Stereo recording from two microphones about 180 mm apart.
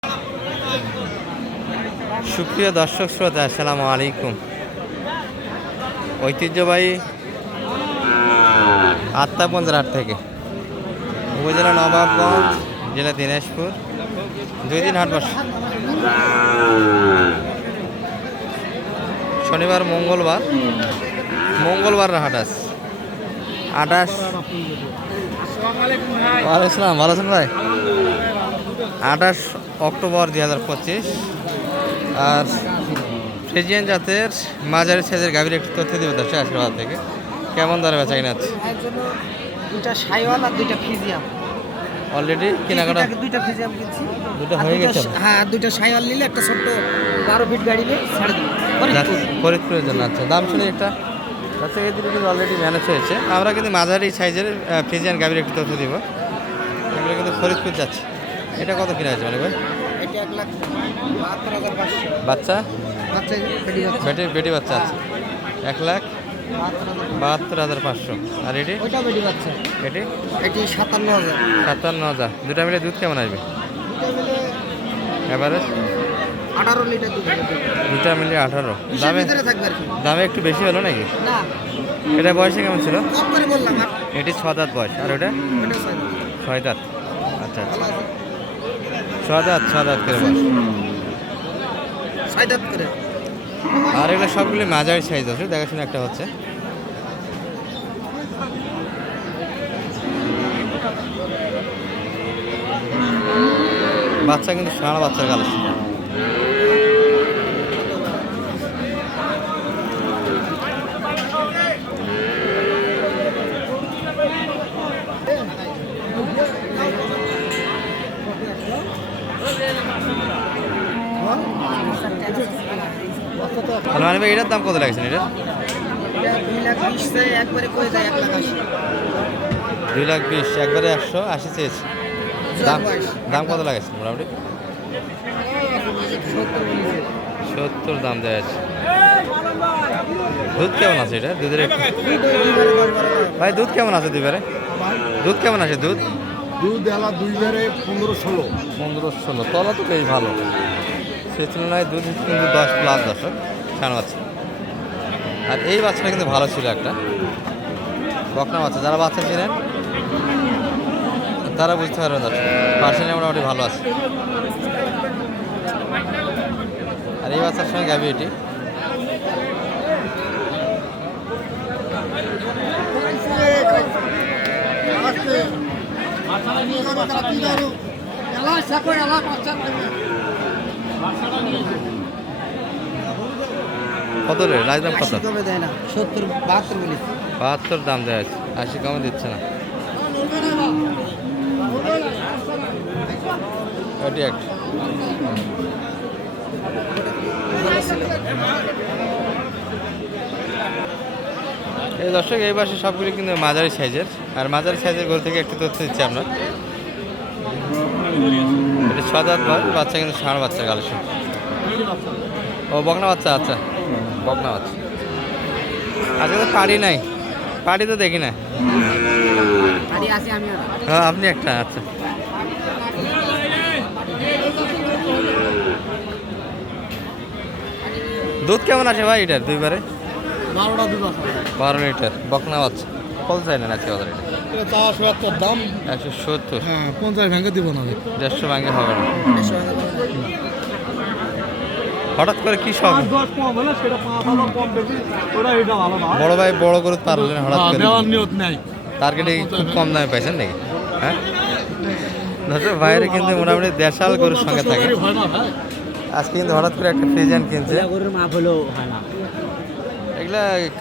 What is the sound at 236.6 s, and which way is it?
A man's voice, 70° right (ahead or behind).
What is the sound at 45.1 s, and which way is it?
Speech, 60° left (ahead or behind).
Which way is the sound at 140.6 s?
Centre (ahead or behind).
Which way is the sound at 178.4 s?
15° right (ahead or behind).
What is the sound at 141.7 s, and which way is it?
Speech, 85° right.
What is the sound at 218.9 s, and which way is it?
Cattle, 50° right (ahead or behind).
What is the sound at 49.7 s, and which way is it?
A man's voice, 20° right (ahead or behind).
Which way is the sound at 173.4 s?
50° right (ahead or behind).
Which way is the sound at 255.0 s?
35° right (ahead or behind).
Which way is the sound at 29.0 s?
10° right (ahead or behind).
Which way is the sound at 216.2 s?
10° right (ahead or behind).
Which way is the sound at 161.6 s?
Centre (ahead or behind).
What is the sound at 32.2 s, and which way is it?
Speech, 15° right (ahead or behind).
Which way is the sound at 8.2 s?
35° left (ahead or behind).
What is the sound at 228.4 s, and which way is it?
Speech, 10° right (ahead or behind).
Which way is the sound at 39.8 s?
10° left (ahead or behind).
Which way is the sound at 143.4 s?
10° right (ahead or behind).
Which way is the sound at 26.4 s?
30° right (ahead or behind).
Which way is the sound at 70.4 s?
50° right (ahead or behind).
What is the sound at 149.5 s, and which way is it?
Speech, 15° right (ahead or behind).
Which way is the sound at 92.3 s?
50° right (ahead or behind).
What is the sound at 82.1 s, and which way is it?
Speech, 10° right (ahead or behind).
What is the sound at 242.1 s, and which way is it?
A man's voice, 5° right (ahead or behind).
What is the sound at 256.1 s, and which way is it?
A man's voice, 20° right (ahead or behind).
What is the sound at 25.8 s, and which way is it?
Speech, 65° right (ahead or behind).